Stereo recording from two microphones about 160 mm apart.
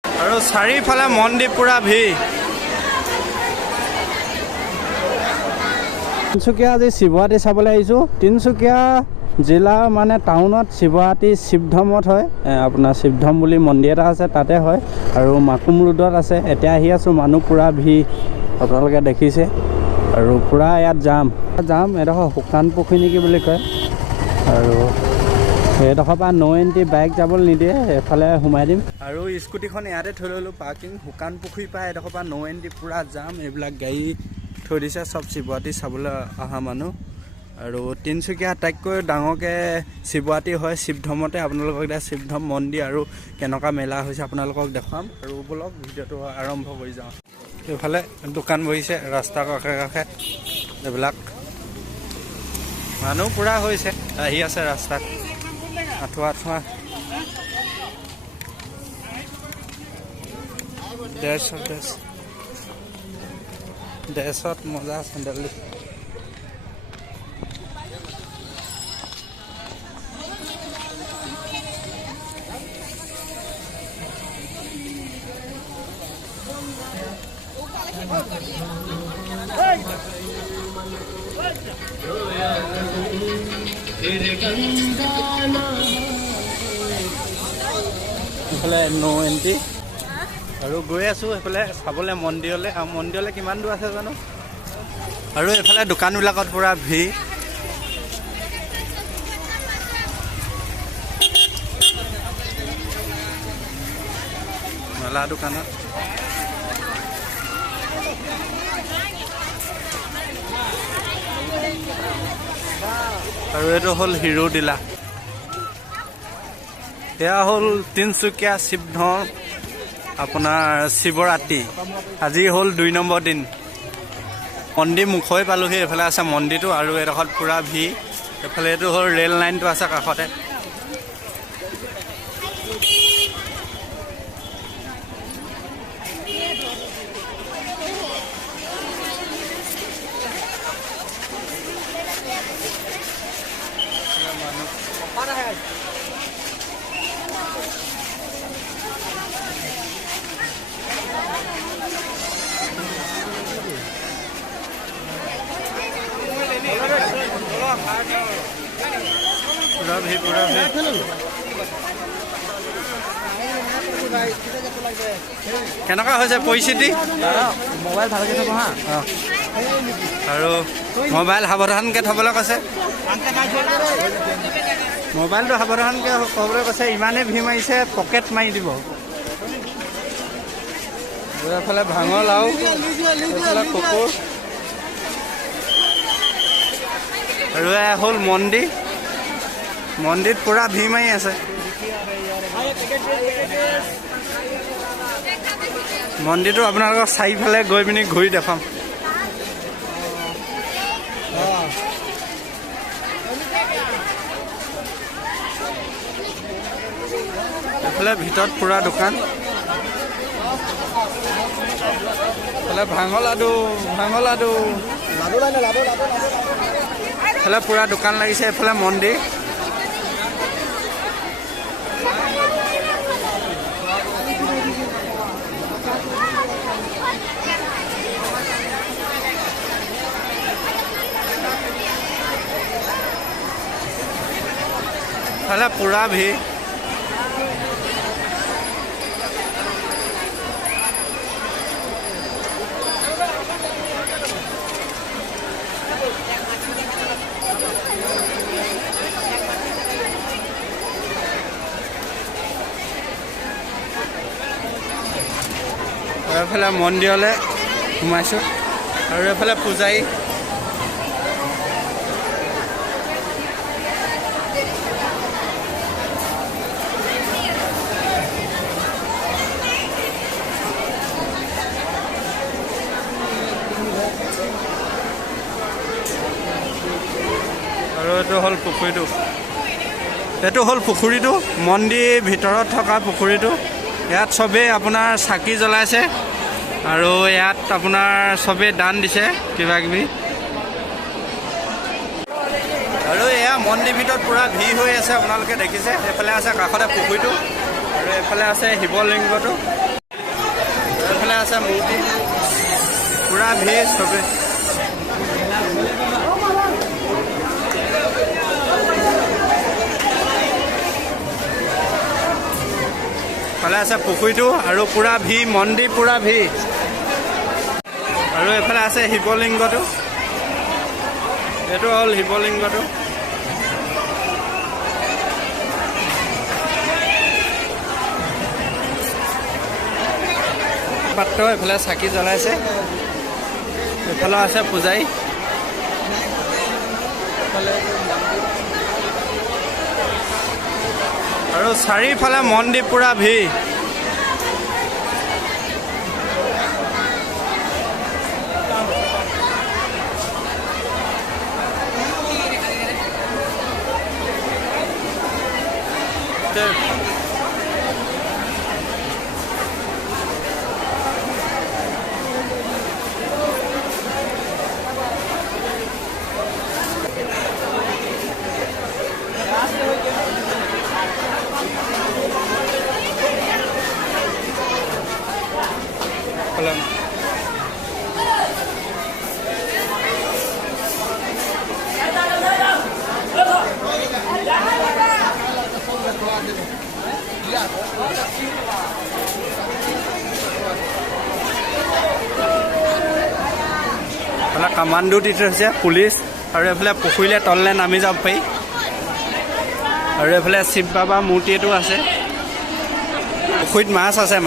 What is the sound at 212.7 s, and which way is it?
Speech, centre (ahead or behind).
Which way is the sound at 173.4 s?
40° right (ahead or behind).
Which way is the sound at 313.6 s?
Centre (ahead or behind).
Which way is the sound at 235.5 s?
Centre (ahead or behind).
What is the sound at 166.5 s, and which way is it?
A man's voice, centre (ahead or behind).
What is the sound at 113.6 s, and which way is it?
Speech, 10° right (ahead or behind).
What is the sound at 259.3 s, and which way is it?
Speech, centre (ahead or behind).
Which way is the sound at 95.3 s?
Centre (ahead or behind).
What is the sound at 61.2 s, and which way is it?
Speech, 10° right (ahead or behind).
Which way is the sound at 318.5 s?
Centre (ahead or behind).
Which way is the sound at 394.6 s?
5° right (ahead or behind).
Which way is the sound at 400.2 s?
5° right (ahead or behind).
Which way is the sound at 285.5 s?
5° right (ahead or behind).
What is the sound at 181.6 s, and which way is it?
Speech, 15° left (ahead or behind).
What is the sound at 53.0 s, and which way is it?
Speech, 10° right (ahead or behind).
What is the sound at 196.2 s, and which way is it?
Speech, centre (ahead or behind).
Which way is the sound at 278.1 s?
10° right (ahead or behind).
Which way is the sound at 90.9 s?
5° right (ahead or behind).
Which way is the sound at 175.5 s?
15° right (ahead or behind).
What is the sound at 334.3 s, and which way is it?
Speech, 10° right (ahead or behind).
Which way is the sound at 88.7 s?
30° right (ahead or behind).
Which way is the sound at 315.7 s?
25° right (ahead or behind).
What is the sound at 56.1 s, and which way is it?
Speech, 10° right (ahead or behind).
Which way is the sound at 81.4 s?
55° right (ahead or behind).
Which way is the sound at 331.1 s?
5° right (ahead or behind).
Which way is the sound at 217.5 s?
10° right (ahead or behind).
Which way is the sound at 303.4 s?
10° right (ahead or behind).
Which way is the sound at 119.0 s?
15° right (ahead or behind).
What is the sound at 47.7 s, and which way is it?
Speech, 5° right (ahead or behind).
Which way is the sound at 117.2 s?
10° right (ahead or behind).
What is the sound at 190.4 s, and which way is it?
Speech, 20° right (ahead or behind).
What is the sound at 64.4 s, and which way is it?
Speech, centre (ahead or behind).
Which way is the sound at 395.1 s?
20° right (ahead or behind).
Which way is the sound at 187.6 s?
10° right (ahead or behind).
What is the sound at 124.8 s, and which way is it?
A man's voice, 5° left (ahead or behind).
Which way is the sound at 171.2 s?
5° right (ahead or behind).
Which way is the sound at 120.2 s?
15° right (ahead or behind).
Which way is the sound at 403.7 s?
20° right (ahead or behind).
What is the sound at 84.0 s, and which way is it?
Music, 10° right (ahead or behind).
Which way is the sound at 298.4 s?
10° right (ahead or behind).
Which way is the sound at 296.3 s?
Centre (ahead or behind).